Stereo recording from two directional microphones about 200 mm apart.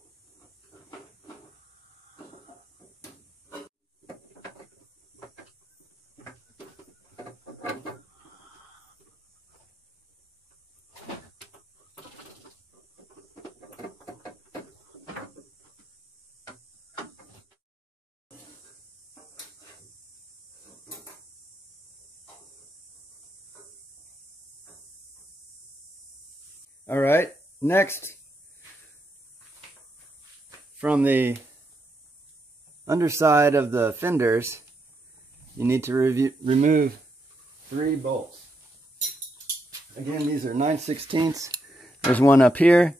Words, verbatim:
All right, next, from the underside of the fenders, you need to review, remove three bolts. Again, these are nine sixteenths. There's one up here,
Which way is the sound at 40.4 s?
35° right (ahead or behind).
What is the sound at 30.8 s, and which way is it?
Speech, 5° right (ahead or behind).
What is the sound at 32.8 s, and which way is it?
Speech, 15° right (ahead or behind).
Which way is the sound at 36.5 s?
40° right (ahead or behind).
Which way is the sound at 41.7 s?
10° left (ahead or behind).